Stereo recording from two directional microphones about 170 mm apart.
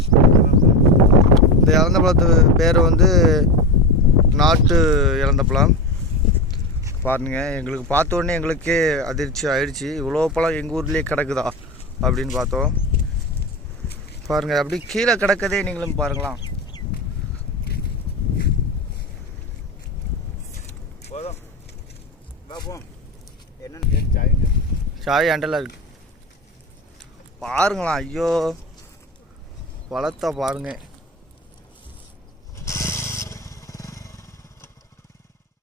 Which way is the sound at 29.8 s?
5° right (ahead or behind).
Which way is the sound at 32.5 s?
15° left (ahead or behind).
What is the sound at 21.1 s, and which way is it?
Speech, 40° left (ahead or behind).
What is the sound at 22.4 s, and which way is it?
Speech, 25° left (ahead or behind).